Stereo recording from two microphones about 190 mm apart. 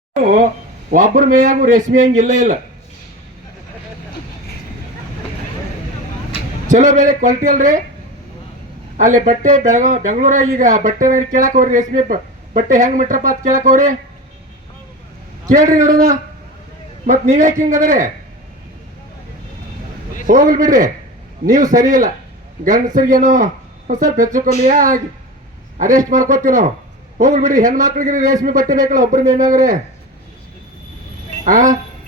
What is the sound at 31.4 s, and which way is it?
A man's voice, 45° right (ahead or behind).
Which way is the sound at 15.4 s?
45° right (ahead or behind).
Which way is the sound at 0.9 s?
45° right (ahead or behind).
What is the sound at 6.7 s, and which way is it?
A man's voice, 40° right (ahead or behind).